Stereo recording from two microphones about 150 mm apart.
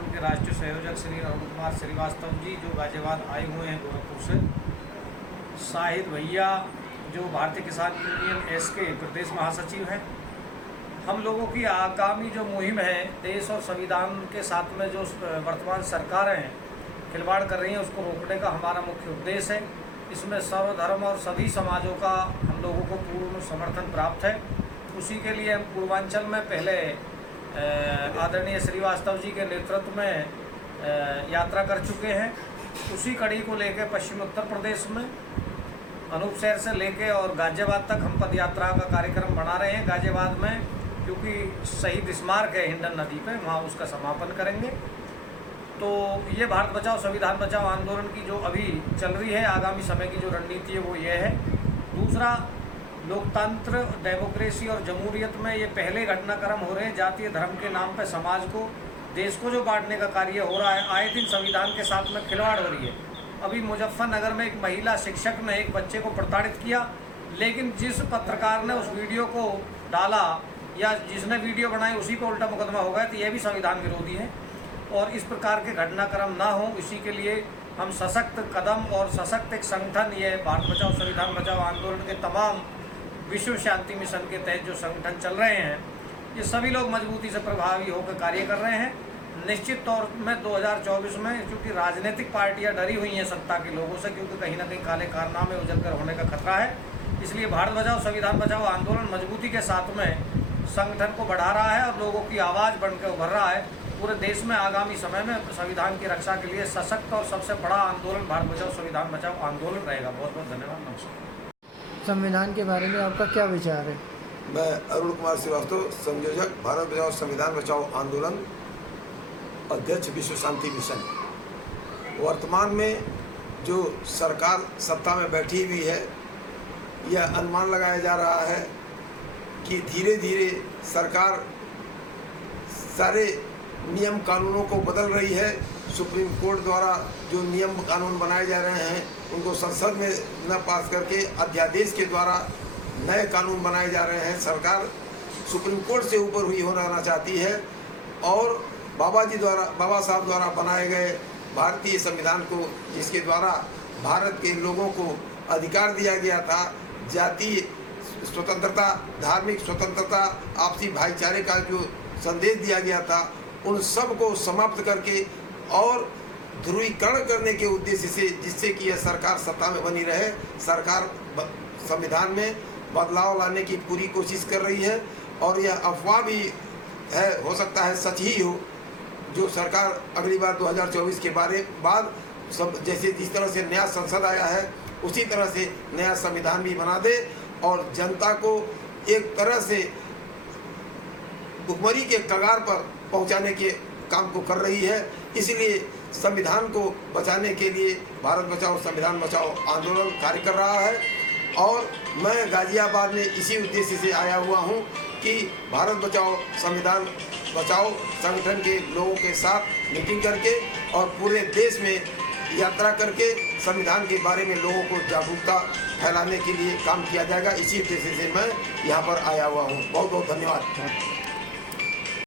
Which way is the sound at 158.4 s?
35° left (ahead or behind).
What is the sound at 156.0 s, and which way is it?
A man's voice, 40° left (ahead or behind).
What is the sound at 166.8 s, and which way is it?
A man's voice, 40° left (ahead or behind).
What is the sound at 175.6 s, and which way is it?
A man's voice, 35° left (ahead or behind).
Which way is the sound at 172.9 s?
35° left (ahead or behind).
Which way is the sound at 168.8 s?
35° left (ahead or behind).